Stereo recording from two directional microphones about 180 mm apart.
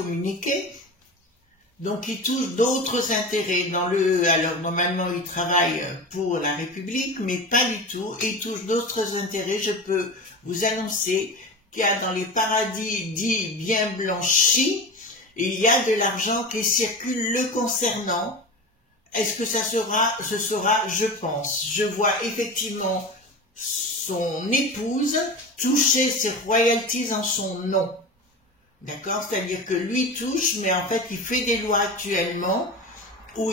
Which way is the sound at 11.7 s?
45° left (ahead or behind).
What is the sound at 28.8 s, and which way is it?
Speech, 45° left (ahead or behind).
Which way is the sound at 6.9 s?
50° left (ahead or behind).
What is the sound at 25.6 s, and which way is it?
Speech, 45° left (ahead or behind).